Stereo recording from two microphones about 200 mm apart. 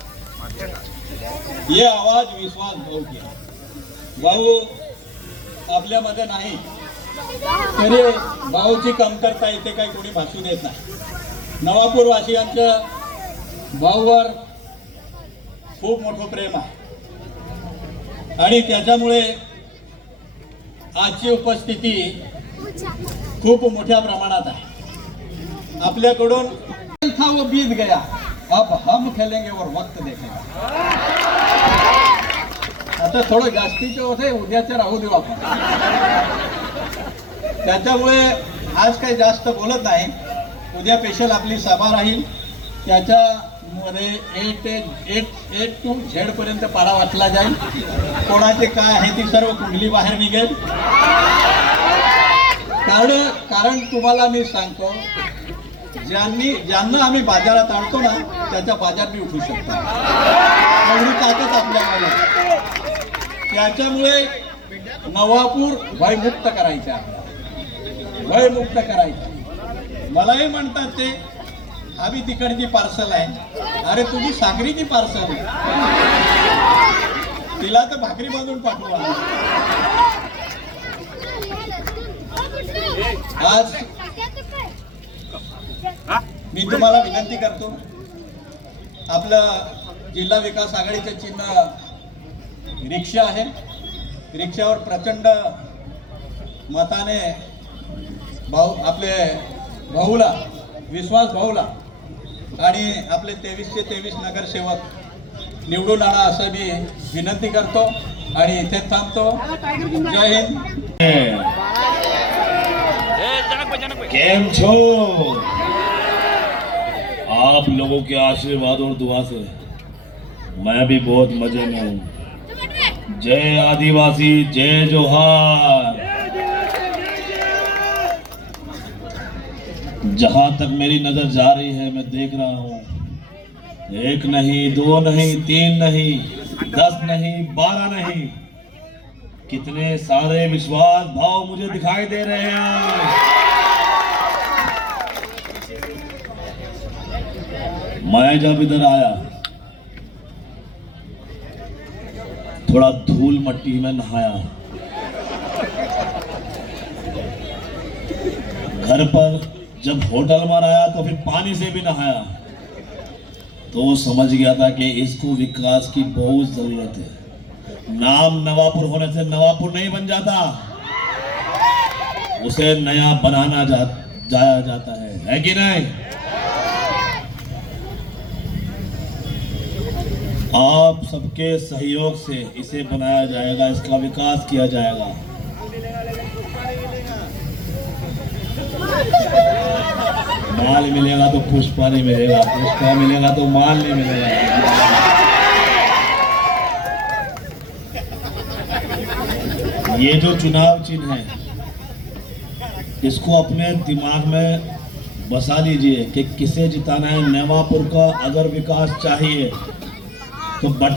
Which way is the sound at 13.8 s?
65° left (ahead or behind).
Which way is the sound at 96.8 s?
60° left (ahead or behind).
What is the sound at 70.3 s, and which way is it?
A man's voice, 65° left (ahead or behind).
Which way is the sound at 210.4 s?
60° left (ahead or behind).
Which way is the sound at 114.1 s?
60° left (ahead or behind).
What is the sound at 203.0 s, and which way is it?
A man's voice, 65° left (ahead or behind).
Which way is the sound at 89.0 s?
65° left (ahead or behind).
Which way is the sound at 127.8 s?
45° left (ahead or behind).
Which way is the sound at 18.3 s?
70° left (ahead or behind).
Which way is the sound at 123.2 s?
60° left (ahead or behind).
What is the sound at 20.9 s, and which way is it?
Speech, 65° left (ahead or behind).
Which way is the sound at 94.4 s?
65° left (ahead or behind).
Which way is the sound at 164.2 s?
60° left (ahead or behind).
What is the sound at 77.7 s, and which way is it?
A man's voice, 65° left (ahead or behind).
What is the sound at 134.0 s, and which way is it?
Speech, 60° left (ahead or behind).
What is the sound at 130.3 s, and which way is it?
A man's voice, 45° left (ahead or behind).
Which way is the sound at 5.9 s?
70° left (ahead or behind).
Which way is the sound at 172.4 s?
60° left (ahead or behind).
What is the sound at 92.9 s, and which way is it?
A man's voice, 65° left (ahead or behind).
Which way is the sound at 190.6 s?
65° left (ahead or behind).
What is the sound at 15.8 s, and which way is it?
A man's voice, 70° left (ahead or behind).